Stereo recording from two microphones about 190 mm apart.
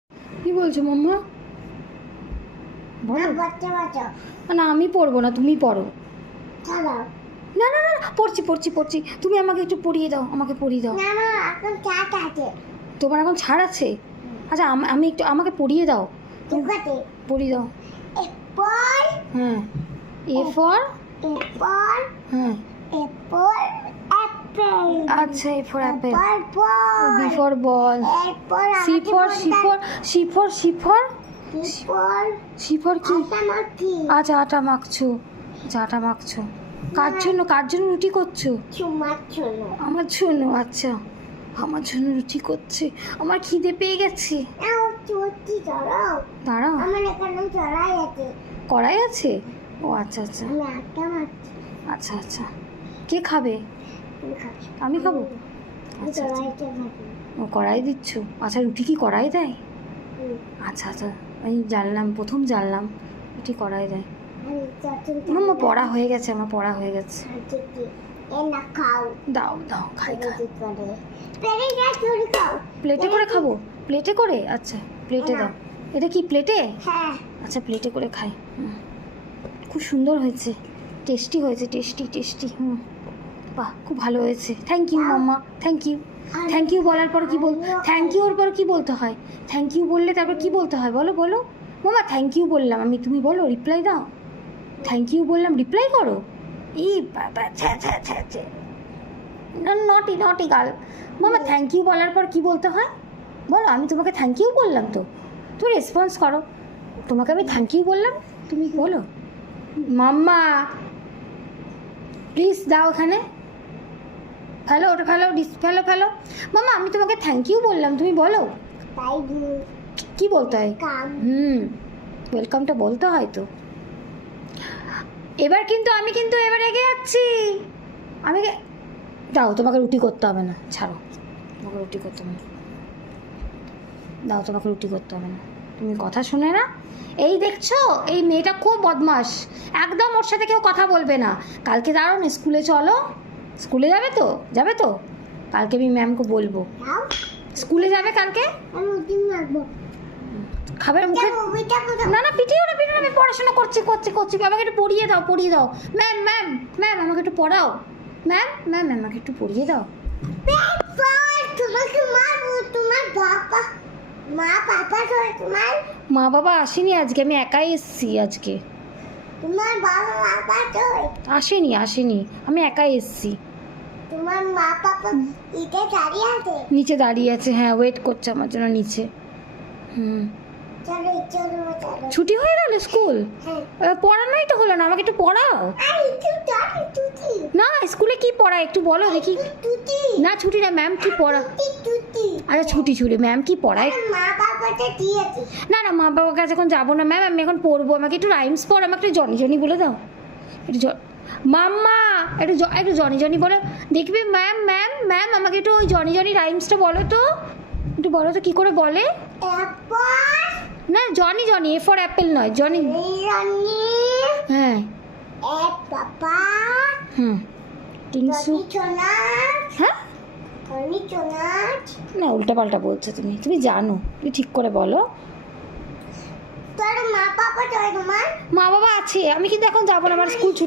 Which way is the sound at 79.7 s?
55° right (ahead or behind).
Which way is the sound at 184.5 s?
55° right (ahead or behind).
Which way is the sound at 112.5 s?
65° right (ahead or behind).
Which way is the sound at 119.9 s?
65° right (ahead or behind).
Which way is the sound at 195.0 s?
35° right (ahead or behind).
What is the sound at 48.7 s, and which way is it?
A woman's voice, 55° right (ahead or behind).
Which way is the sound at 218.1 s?
35° right (ahead or behind).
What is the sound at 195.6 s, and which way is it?
A woman's voice, 55° right (ahead or behind).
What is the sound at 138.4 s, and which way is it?
A woman's voice, 60° right (ahead or behind).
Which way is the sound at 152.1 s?
50° right (ahead or behind).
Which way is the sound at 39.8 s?
55° right (ahead or behind).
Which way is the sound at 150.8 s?
65° right (ahead or behind).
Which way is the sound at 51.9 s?
55° right (ahead or behind).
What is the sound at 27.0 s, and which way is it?
Speech, 50° right (ahead or behind).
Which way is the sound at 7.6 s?
45° right (ahead or behind).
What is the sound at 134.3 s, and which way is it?
Speech, 65° right (ahead or behind).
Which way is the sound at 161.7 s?
20° right (ahead or behind).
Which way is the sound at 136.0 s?
55° right (ahead or behind).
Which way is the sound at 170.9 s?
50° right (ahead or behind).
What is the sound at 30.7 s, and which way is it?
Speech, 55° right (ahead or behind).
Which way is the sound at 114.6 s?
65° right (ahead or behind).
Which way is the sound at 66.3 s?
55° right (ahead or behind).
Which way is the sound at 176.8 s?
40° right (ahead or behind).